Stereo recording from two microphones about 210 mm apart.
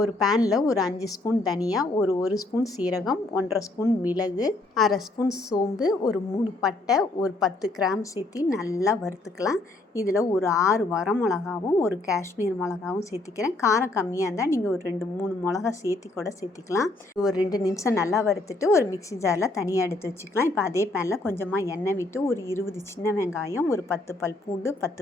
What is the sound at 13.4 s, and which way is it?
A woman's voice, 15° left (ahead or behind).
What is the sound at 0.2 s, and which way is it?
A woman's voice, 20° left (ahead or behind).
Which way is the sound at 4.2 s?
20° left (ahead or behind).